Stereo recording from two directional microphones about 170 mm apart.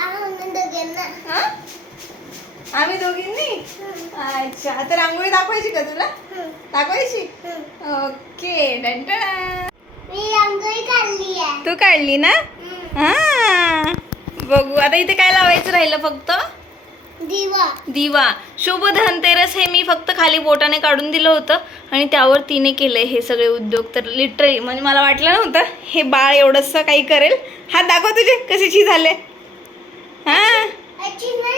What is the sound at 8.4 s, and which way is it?
A woman's voice, 15° left (ahead or behind).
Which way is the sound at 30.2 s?
Centre (ahead or behind).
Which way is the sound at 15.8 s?
Centre (ahead or behind).